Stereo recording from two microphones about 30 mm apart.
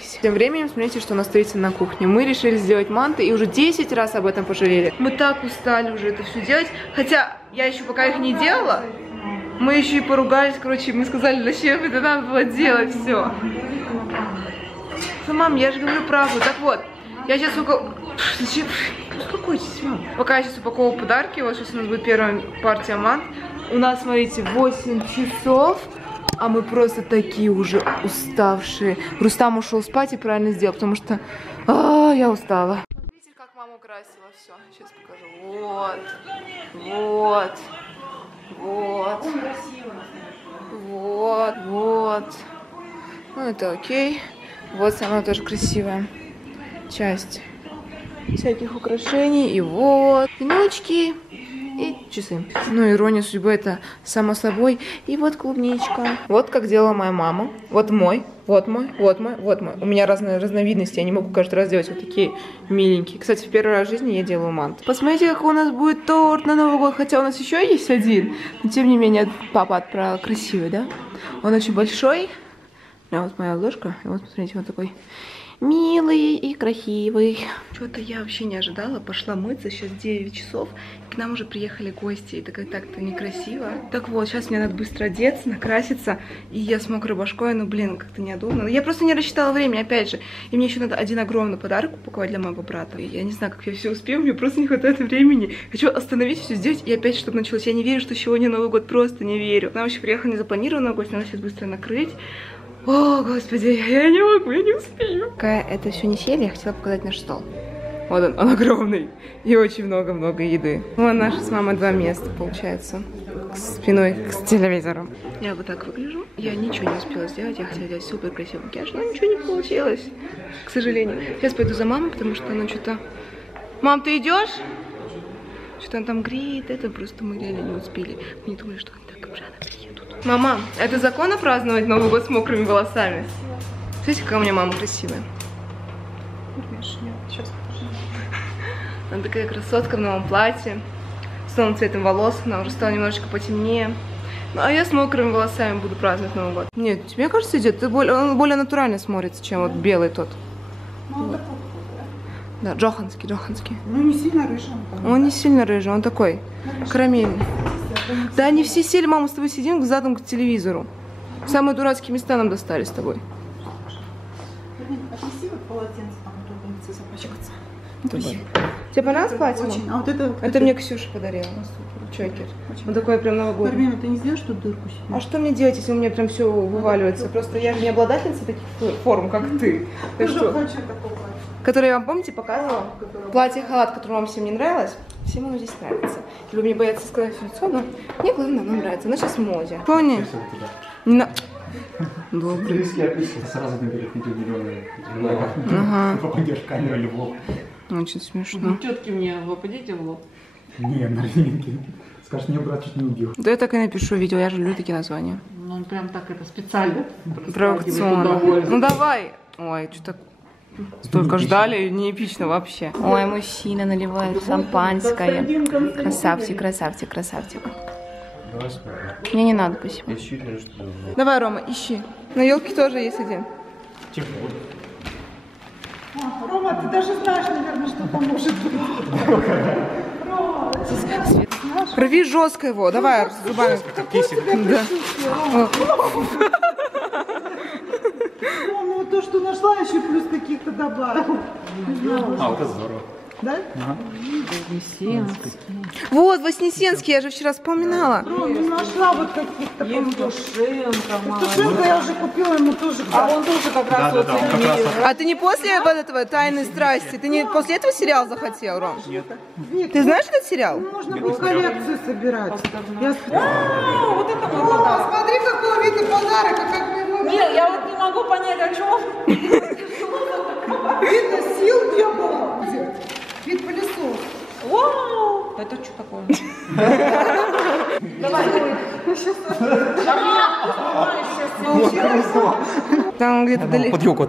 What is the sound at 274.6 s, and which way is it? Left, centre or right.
Speech, centre.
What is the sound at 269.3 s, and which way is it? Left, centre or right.
Speech, centre.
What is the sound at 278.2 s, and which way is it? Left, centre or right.
A man's voice, left.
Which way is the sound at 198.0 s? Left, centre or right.
Centre.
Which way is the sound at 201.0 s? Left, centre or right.
Centre.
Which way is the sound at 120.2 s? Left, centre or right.
Centre.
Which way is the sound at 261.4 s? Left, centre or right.
Left.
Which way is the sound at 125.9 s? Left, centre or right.
Centre.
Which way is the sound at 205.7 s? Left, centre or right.
Right.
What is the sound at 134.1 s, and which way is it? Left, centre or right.
Speech, right.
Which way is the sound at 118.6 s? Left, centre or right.
Centre.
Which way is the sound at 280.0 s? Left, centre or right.
Left.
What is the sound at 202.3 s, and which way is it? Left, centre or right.
Speech, centre.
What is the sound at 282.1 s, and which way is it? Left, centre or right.
Speech, centre.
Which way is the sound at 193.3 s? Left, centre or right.
Centre.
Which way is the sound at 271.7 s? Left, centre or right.
Centre.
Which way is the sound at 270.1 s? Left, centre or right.
Centre.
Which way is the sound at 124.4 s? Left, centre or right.
Centre.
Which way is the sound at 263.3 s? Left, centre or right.
Centre.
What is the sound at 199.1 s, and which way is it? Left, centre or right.
A woman's voice, right.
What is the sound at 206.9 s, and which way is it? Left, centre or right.
Speech, centre.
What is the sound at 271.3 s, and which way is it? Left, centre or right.
Opera, centre.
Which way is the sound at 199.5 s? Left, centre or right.
Right.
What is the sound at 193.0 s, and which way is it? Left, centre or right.
Speech, centre.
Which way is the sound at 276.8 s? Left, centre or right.
Centre.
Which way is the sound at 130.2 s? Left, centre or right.
Centre.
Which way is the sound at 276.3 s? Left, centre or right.
Centre.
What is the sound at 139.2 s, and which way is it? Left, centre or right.
Speech, centre.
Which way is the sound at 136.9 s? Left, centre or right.
Centre.